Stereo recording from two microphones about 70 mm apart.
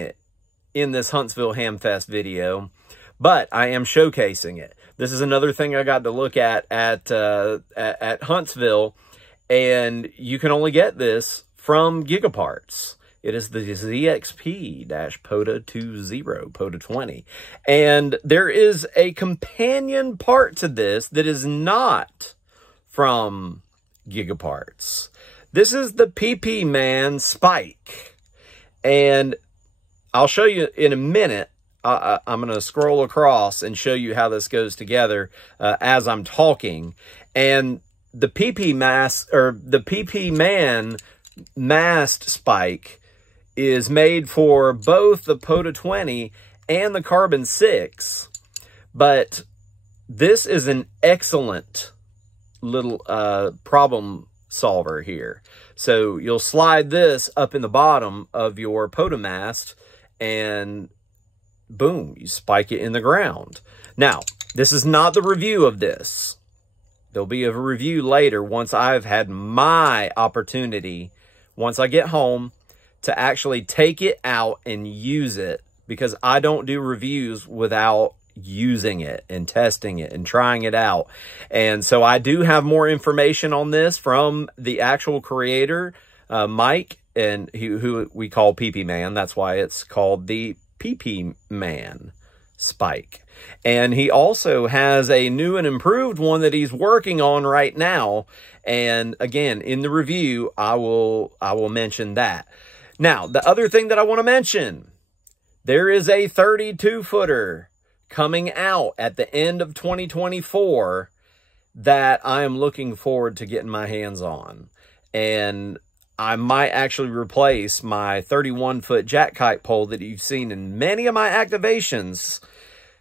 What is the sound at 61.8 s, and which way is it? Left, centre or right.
Speech, left.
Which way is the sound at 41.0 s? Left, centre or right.
Left.